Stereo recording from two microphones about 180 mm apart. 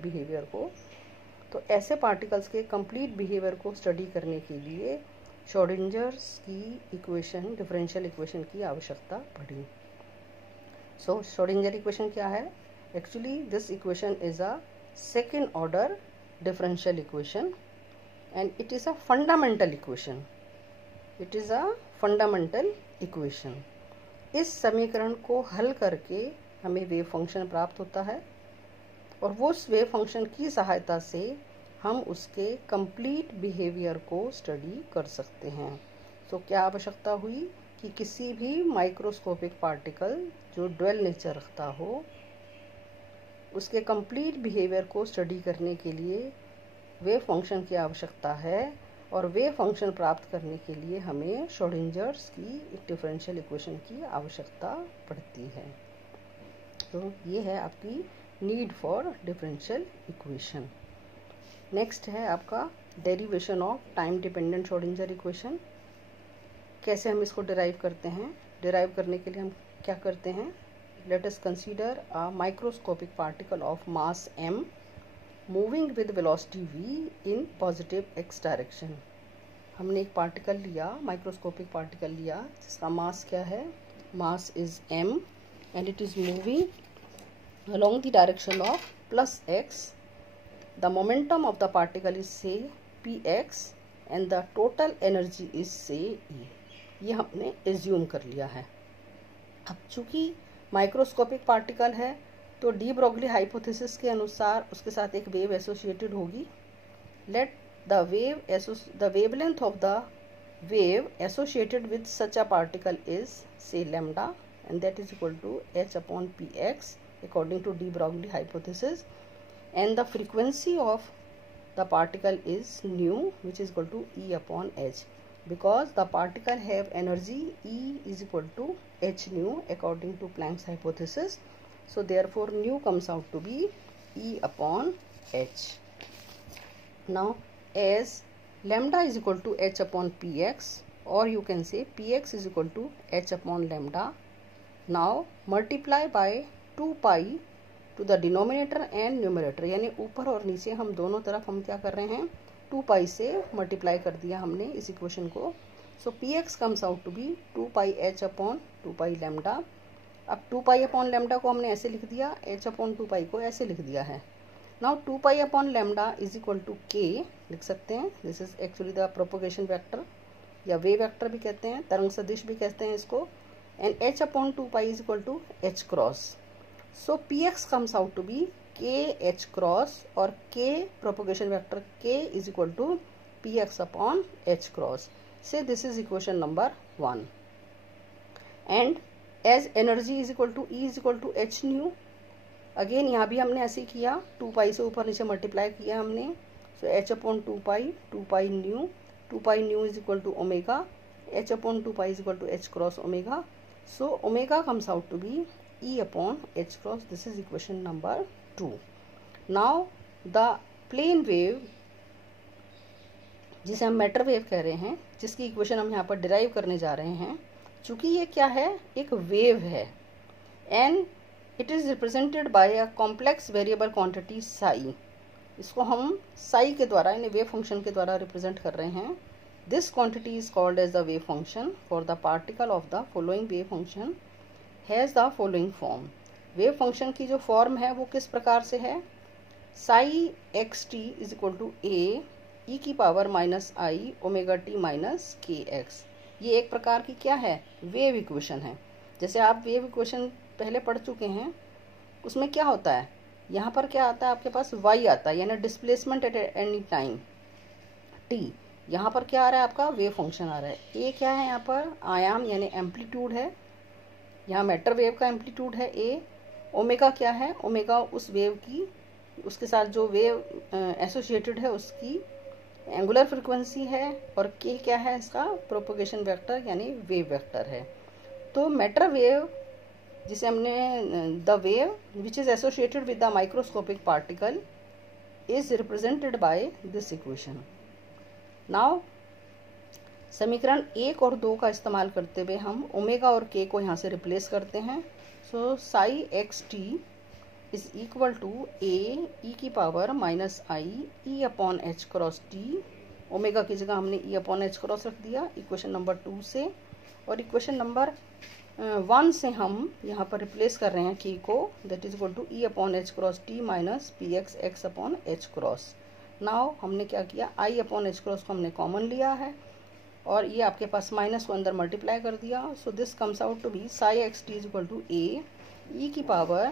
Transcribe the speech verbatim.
Behaviour को। तो ऐसे पार्टिकल्स के कंप्लीट बिहेवियर को स्टडी करने के लिए श्रोडिंजर्स की इक्वेशन, डिफरेंशियल इक्वेशन की आवश्यकता पड़ी। सो श्रोडिंजर इक्वेशन क्या है? Actually this equation is a second order differential equation and it is a fundamental equation. It is a fundamental equation. इस समीकरण को हल करके हमें वेव फंक्शन प्राप्त होता है और वो उस वेव फंक्शन की सहायता से हम उसके कंप्लीट बिहेवियर को स्टडी कर सकते हैं। तो so, क्या आवश्यकता हुई कि किसी भी माइक्रोस्कोपिक पार्टिकल जो ड्वेल नेचर रखता हो उसके कंप्लीट बिहेवियर को स्टडी करने के लिए वेव फंक्शन की आवश्यकता है और वेव फंक्शन प्राप्त करने के लिए हमें श्रोडिंजर्स की एक डिफरेंशियल इक्वेशन की आवश्यकता पड़ती है। तो ये है आपकी need for differential equation. Next है आपका derivation of time dependent Schrödinger equation. कैसे हम इसको डिराइव करते हैं? डिराइव करने के लिए हम क्या करते हैं? Let us consider a microscopic particle of mass m moving with velocity v in positive x direction. हमने एक पार्टिकल लिया, माइक्रोस्कोपिक पार्टिकल लिया जिसका मास क्या है? Mass is m and it is moving along the direction of plus x. The momentum of the particle is say px and the total energy is say E. ये हमने assume कर लिया है। अब चूँकि माइक्रोस्कोपिक पार्टिकल है तो de Broglie hypothesis के अनुसार उसके साथ एक वेव एसोसिएटेड होगी। Let the wave the wavelength of the wave associated with such a particle is से lambda and that is equal to H upon P x according to de Broglie hypothesis and the frequency of the particle is new which is equal to E upon H because the particle have energy E is equal to h nu according to Planck's hypothesis. So therefore nu comes out to be E upon h. Now as lambda is equal to h upon px, or you can say px is equal to h upon lambda. Now multiply by two pi to the denominator and numerator, यानी ऊपर और नीचे हम दोनों तरफ हम क्या कर रहे हैं? टू पाई से मल्टीप्लाई कर दिया हमने इस इक्वेशन को। सो P x comes out to be to pi H upon two pi lambda. अब टू पाई अपॉन लैम्डा को हमने ऐसे लिख दिया, एच अपॉन टू पाई को ऐसे लिख दिया है। Now to pi upon lambda is equal to के लिख सकते हैं। This is actually the propagation vector या वेव वेक्टर भी कहते हैं, तरंग सदिश भी कहते हैं इसको। And H upon two pi is equal to H cross. So Px comes out to be kh cross, or k propagation vector k is equal to Px upon h cross. Say this is equation number one. And as energy is equal to E is equal to h nu, again यहाँ भी हमने ऐसे किया, to पाई से ऊपर नीचे multiply किया हमने. So H upon two pi, to pi nu, to pi nu is equal to omega, H upon two pi is equal to H cross omega. So omega comes out to be E upon h cross. This is equation number two. Now the plane wave, जिसे हम matter wave कह रहे हैं, जिसकी equation हम यहाँ पर derive करने जा रहे हैं, चूंकि ये क्या है, एक वेव है, and it is represented by a complex variable quantity Sai. इसको हम साई के द्वारा, यानी वेव फंक्शन के द्वारा रिप्रेजेंट कर रहे हैं. This quantity is called as the wave function for the particle of the following wave function has the following form. Wave function की जो फॉर्म है वो किस प्रकार से है, Sai x T is equal to ए ई की पावर माइनस आई ओमेगा टी माइनस के एक्स. ये एक प्रकार की क्या है, वेव इक्वेशन है. जैसे आप वेव इक्वेशन पहले पढ़ चुके हैं, उसमें क्या होता है, यहाँ पर क्या आता है, आपके पास y आता है, यानी displacement at any time t. यहाँ पर क्या आ रहा है, आपका वेव फंक्शन आ रहा है. a क्या है, यहाँ पर आयाम यानी एम्पलीट्यूड है, यहाँ मैटर वेव का एम्पलीट्यूड है a. ओमेगा क्या है, ओमेगा उस वेव की, उसके साथ जो वेव एसोसिएटेड है उसकी एंगुलर फ्रिक्वेंसी है, और k क्या है, इसका प्रोपोगेशन वेक्टर यानी वेव वेक्टर है. तो मैटर वेव, जिसे हमने the wave which is associated with the microscopic particle is represented by this equation. Now समीकरण एक और दो का इस्तेमाल करते हुए हम ओमेगा और के को यहाँ से रिप्लेस करते हैं. सो Sai x T is equal to ए ई की पावर माइनस आई ई upon H cross T. Omega की जगह हमने ई अपॉन एच क्रॉस रख दिया इक्वेशन नंबर टू से, और इक्वेशन नंबर वन से हम यहाँ पर रिप्लेस कर रहे हैं की को, that is equal to E upon H cross T minus P x x upon H cross. Now हमने क्या किया, आई अपॉन एच क्रॉस को हमने कॉमन लिया है, और ये आपके पास माइनस को अंदर मल्टीप्लाई कर दिया. So this comes out to be Sai x T is equal to ए ई की पावर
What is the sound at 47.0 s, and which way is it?
Speech, 15° right (ahead or behind).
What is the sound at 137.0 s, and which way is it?
A woman's voice, 15° right (ahead or behind).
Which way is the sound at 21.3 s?
10° right (ahead or behind).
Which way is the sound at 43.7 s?
15° right (ahead or behind).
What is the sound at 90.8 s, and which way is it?
Speech, 15° right (ahead or behind).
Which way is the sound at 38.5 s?
15° right (ahead or behind).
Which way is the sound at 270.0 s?
15° right (ahead or behind).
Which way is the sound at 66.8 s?
15° right (ahead or behind).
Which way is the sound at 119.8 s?
20° right (ahead or behind).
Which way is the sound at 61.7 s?
15° right (ahead or behind).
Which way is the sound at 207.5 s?
15° right (ahead or behind).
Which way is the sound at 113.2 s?
35° right (ahead or behind).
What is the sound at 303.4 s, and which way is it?
A man's voice, 15° right (ahead or behind).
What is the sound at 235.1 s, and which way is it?
Speech, 20° right (ahead or behind).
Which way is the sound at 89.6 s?
40° right (ahead or behind).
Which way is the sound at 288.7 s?
20° right (ahead or behind).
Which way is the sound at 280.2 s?
20° right (ahead or behind).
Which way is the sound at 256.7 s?
20° right (ahead or behind).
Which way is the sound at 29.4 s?
10° right (ahead or behind).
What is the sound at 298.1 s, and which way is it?
Speech, 20° right (ahead or behind).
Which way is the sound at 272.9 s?
15° right (ahead or behind).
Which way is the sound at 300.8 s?
10° left (ahead or behind).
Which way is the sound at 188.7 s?
20° right (ahead or behind).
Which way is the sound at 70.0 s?
15° right (ahead or behind).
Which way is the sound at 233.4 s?
20° right (ahead or behind).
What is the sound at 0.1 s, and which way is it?
A woman's voice, 15° right (ahead or behind).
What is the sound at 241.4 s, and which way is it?
A woman's voice, 20° right (ahead or behind).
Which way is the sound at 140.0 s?
15° right (ahead or behind).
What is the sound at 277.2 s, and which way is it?
Speech, 15° right (ahead or behind).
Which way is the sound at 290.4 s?
20° right (ahead or behind).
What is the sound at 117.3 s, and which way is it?
A woman's voice, 20° right (ahead or behind).